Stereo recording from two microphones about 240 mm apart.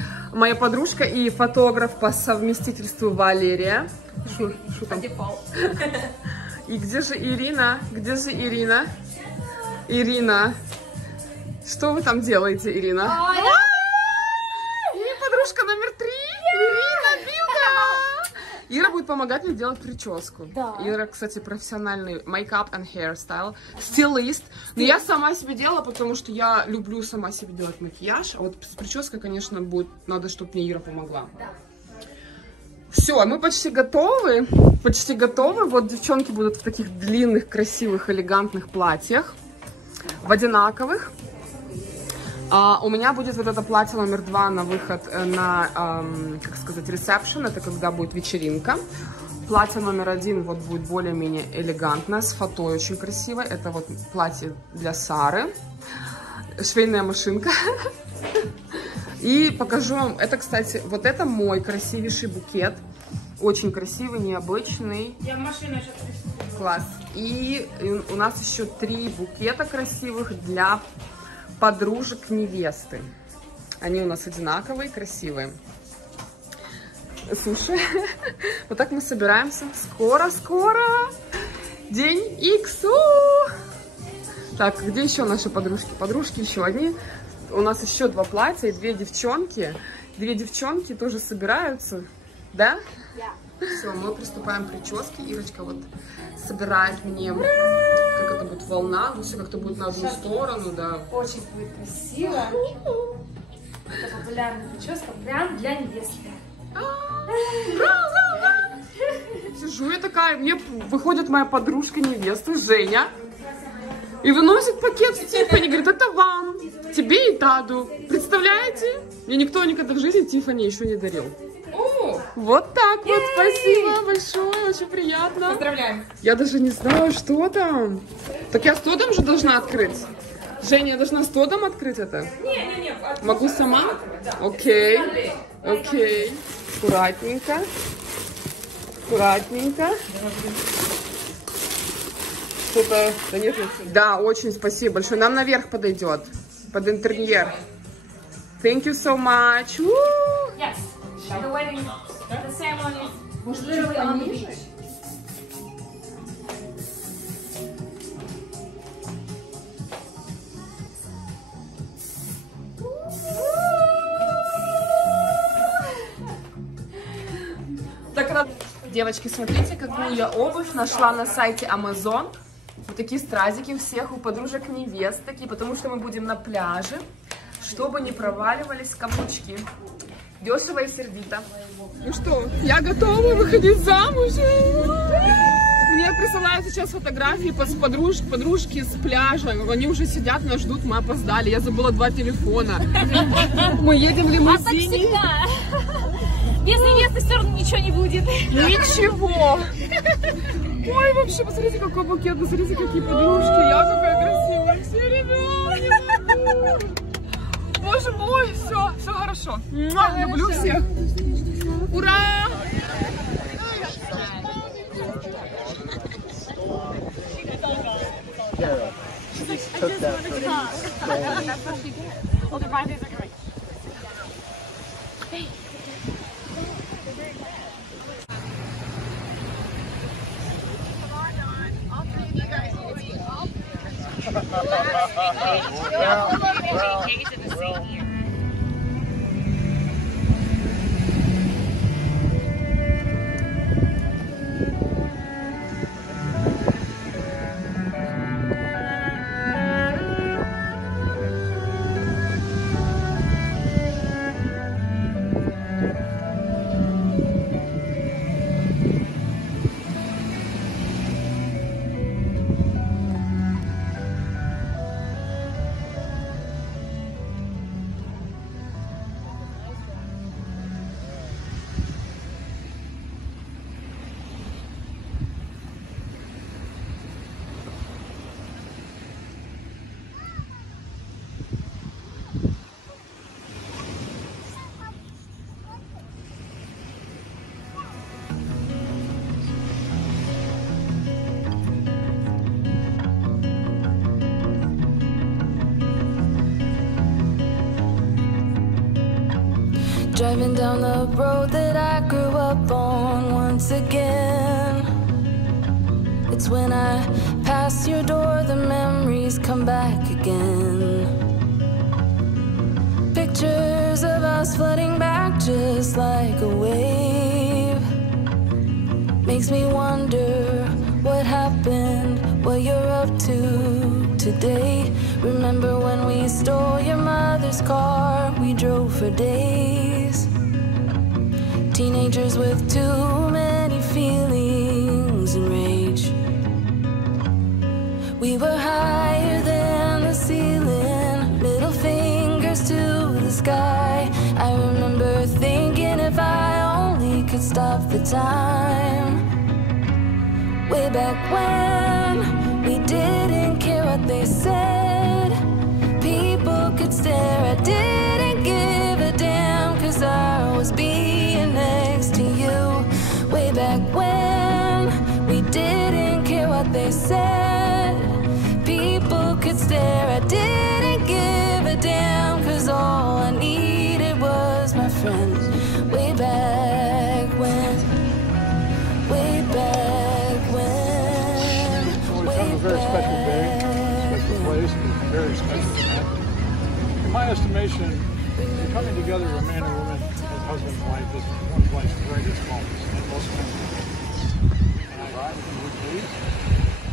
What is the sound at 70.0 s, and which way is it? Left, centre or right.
A woman's voice, centre.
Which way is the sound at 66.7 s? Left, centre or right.
Centre.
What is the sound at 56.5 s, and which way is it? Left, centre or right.
Speech, centre.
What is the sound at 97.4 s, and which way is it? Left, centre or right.
Speech, centre.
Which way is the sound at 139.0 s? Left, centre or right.
Centre.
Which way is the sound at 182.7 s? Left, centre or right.
Centre.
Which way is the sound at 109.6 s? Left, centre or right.
Centre.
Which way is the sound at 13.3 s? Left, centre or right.
Centre.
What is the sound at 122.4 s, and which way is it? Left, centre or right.
A woman's voice, centre.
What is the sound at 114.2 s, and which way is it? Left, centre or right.
A woman's voice, centre.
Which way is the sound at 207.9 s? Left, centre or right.
Centre.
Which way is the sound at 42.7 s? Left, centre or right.
Centre.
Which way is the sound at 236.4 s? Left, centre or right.
Centre.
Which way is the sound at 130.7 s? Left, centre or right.
Right.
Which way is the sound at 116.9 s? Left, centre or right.
Centre.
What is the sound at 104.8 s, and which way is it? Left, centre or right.
A woman's voice, centre.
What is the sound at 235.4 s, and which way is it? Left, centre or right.
Speech, centre.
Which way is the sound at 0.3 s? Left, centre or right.
Centre.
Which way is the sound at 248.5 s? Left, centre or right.
Centre.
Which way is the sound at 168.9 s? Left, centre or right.
Centre.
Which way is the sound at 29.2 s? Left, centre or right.
Right.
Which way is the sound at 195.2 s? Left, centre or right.
Centre.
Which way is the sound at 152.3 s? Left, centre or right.
Centre.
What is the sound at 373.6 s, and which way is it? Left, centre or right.
Music, centre.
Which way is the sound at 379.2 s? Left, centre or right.
Centre.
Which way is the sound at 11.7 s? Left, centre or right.
Centre.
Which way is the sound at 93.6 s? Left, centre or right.
Centre.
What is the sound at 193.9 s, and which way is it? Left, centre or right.
A woman's voice, left.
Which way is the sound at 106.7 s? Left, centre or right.
Right.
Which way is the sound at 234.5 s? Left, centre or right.
Centre.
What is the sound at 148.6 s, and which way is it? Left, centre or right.
A woman's voice, centre.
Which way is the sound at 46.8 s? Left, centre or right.
Centre.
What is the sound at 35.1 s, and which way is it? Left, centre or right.
Speech, centre.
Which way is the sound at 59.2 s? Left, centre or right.
Centre.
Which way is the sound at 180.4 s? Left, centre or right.
Centre.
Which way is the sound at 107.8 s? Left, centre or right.
Right.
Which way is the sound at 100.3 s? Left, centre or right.
Right.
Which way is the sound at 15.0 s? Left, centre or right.
Centre.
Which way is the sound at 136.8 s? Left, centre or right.
Centre.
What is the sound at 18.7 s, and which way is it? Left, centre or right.
A woman's voice, centre.